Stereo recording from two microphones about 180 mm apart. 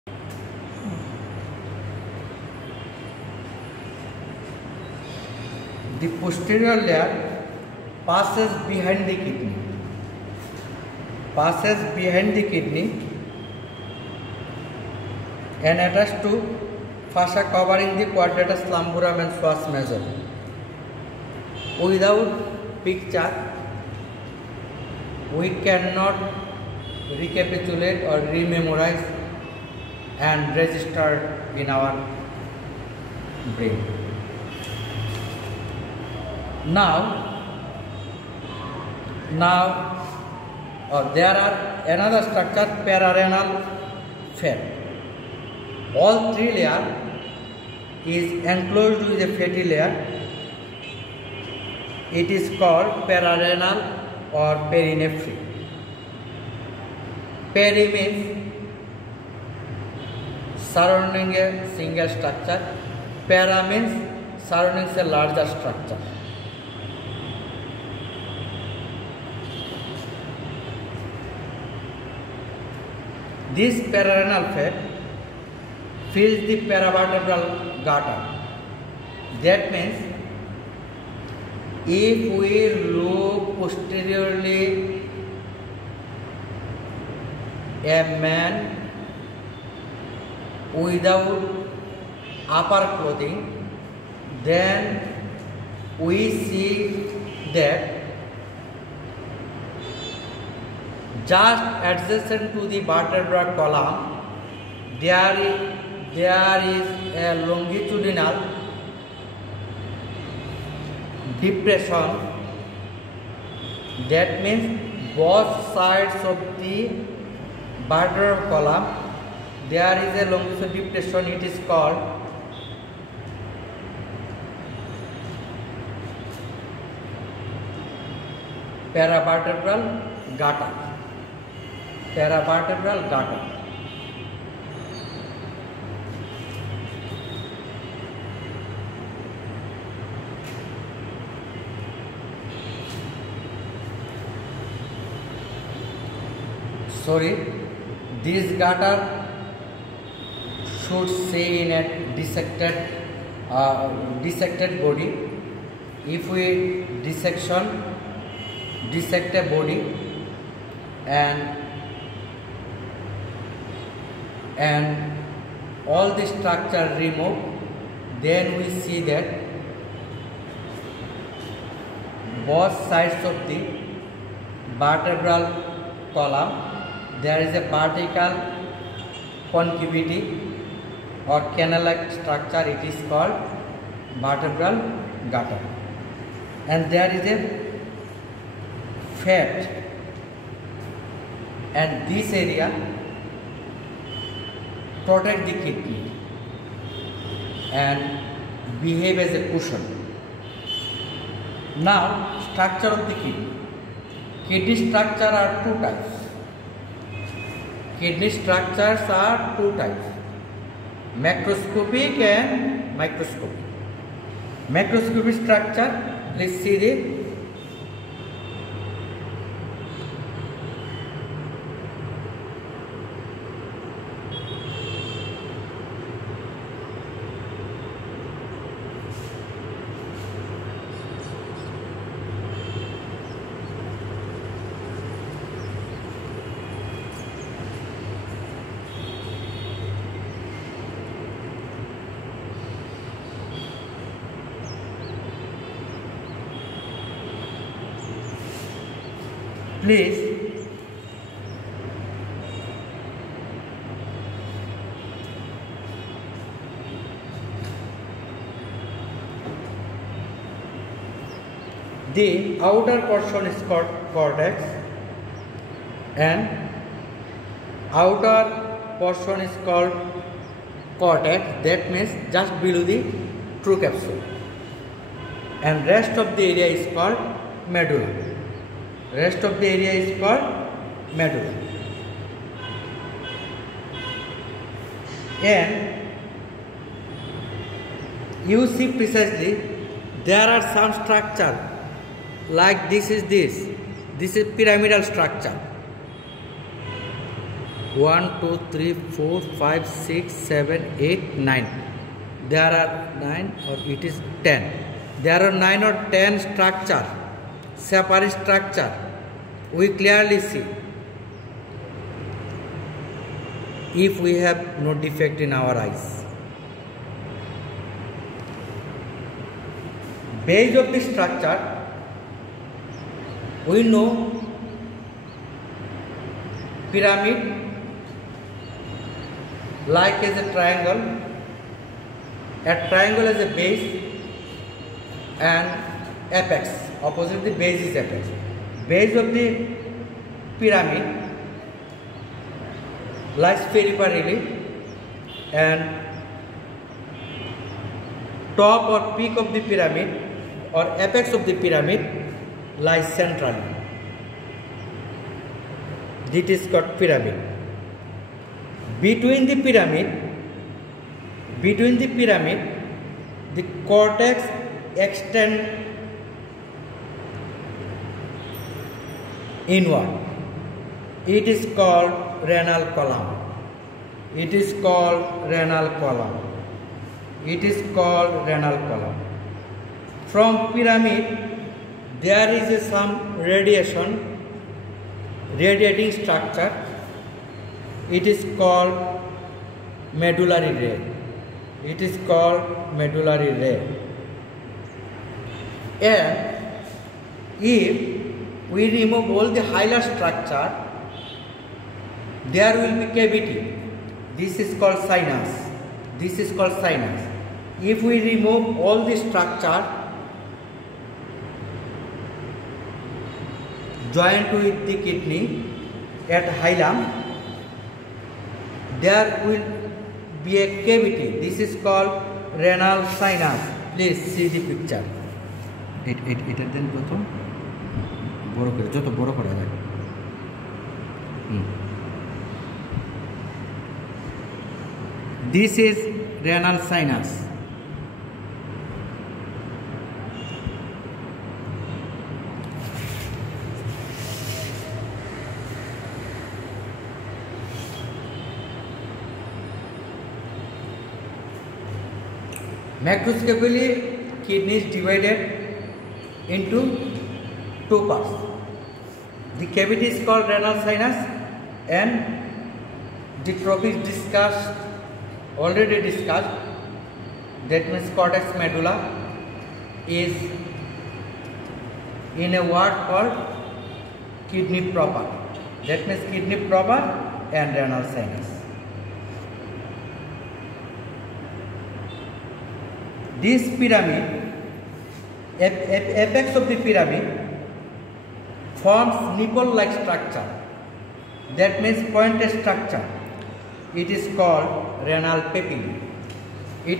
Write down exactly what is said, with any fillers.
The posterior layer passes behind the kidney. Passes behind the kidney and attached to fascia covering the quadratus lumborum and psoas major. Without picture, we cannot recapitulate or rememorize and register in our brain. Now, now uh, there are another structure, pararenal fat. All three layer is enclosed with a fatty layer. It is called pararenal or perinephry. Peri means surrounding a single structure. Para means surrounding a larger structure. This pararenal fat fills the paravertebral gutter. That means if we look posteriorly, a man without upper clothing, then we see that just adjacent to the vertebral column there is, there is a longitudinal depression. That means both sides of the vertebral column there is a longitudinal depression. It is called paravertebral gutter. Paravertebral gutter. Sorry, this gutter should stay in a dissected uh, dissected body. If we dissection dissect a body and and all the structure removed, then we see that both sides of the vertebral column there is a vertical concavity or canal-like structure. It is called vertebral gutter, and there is a fat, and this area protect the kidney and behave as a cushion. Now, structure of the kidney. Kidney structure are two types. Kidney structures are two types: macroscopic and microscopic. Macroscopic structure, please see the please The outer portion is called cortex and outer portion is called cortex, that means just below the true capsule, and rest of the area is called medulla. Rest of the area is called medulla. And you see precisely there are some structure like this is this. This is pyramidal structure. one, two, three, four, five, six, seven, eight, nine. There are nine or it is ten. There are nine or ten structure, separate structure. We clearly see. If we have no defect in our eyes. Base of the structure, we know pyramid like as a triangle, a triangle as a base and apex, opposite the base is apex. Base of the pyramid lies peripherally and top or peak of the pyramid or apex of the pyramid lies centrally. This is called pyramid. Between the pyramid, between the pyramid, the cortex extends inward. It is called renal column. It is called renal column. It is called renal column. From pyramid, there is a some radiation, radiating structure. It is called medullary ray. It is called medullary ray. And if we remove all the hilar structure, there will be cavity. This is called sinus. This is called sinus. If we remove all the structure joined with the kidney at hilum, there will be a cavity. This is called renal sinus. Please see the picture. It it it then prothom boro kore joto boro kora jay. This is renal sinus. Macroscopically, kidney is divided into two parts. The cavity is called renal sinus and the trophy is discussed, already discussed. That means cortex medulla is in a word called kidney proper. That means kidney proper and renal sinus. This pyramid, apex of the pyramid, forms nipple-like structure. That means pointed structure. It is called renal papilla.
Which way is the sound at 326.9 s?
25° left (ahead or behind).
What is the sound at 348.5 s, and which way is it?
A man's voice, 20° left (ahead or behind).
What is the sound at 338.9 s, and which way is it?
A man's voice, 20° left (ahead or behind).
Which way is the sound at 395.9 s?
25° left (ahead or behind).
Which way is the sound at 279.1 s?
20° left (ahead or behind).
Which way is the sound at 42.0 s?
30° left (ahead or behind).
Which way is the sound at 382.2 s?
35° left (ahead or behind).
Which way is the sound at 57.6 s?
20° left (ahead or behind).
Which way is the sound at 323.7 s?
35° left (ahead or behind).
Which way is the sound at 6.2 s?
20° left (ahead or behind).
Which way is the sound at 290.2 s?
40° left (ahead or behind).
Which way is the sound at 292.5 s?
55° left (ahead or behind).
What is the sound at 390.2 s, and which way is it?
A man's voice, 40° left (ahead or behind).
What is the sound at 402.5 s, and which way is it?
A man's voice, 25° left (ahead or behind).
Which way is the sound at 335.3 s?
25° left (ahead or behind).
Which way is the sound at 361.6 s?
40° left (ahead or behind).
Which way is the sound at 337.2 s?
25° left (ahead or behind).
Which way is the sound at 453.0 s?
25° left (ahead or behind).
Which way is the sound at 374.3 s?
35° left (ahead or behind).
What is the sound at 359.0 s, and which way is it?
A man's voice, 40° left (ahead or behind).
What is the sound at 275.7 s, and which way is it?
A man's voice, 20° left (ahead or behind).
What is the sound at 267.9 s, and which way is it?
A man's voice, 20° left (ahead or behind).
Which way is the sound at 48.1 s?
20° left (ahead or behind).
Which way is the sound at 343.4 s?
25° left (ahead or behind).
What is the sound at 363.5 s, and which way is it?
A man's voice, 40° left (ahead or behind).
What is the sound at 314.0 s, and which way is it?
A man's voice, 70° left (ahead or behind).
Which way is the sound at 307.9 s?
65° left (ahead or behind).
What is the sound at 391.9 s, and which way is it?
A man's voice, 40° left (ahead or behind).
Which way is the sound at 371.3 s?
45° left (ahead or behind).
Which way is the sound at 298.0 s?
60° left (ahead or behind).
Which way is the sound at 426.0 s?
50° left (ahead or behind).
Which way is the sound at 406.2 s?
25° left (ahead or behind).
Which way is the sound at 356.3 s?
50° left (ahead or behind).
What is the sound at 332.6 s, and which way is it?
Speech, 15° left (ahead or behind).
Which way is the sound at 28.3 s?
25° left (ahead or behind).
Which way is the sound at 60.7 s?
20° left (ahead or behind).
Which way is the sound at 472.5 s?
20° left (ahead or behind).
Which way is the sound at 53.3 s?
15° left (ahead or behind).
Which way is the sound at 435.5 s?
45° left (ahead or behind).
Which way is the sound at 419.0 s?
20° left (ahead or behind).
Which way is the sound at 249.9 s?
50° left (ahead or behind).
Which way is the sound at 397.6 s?
15° left (ahead or behind).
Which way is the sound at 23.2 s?
20° left (ahead or behind).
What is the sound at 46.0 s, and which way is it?
A man's voice, 20° left (ahead or behind).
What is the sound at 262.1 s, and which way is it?
A man's voice, 25° left (ahead or behind).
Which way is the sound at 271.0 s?
25° left (ahead or behind).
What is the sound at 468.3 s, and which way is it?
A man's voice, 25° left (ahead or behind).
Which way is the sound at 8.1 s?
20° left (ahead or behind).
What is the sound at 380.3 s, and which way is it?
A man's voice, 20° left (ahead or behind).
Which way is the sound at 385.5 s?
45° left (ahead or behind).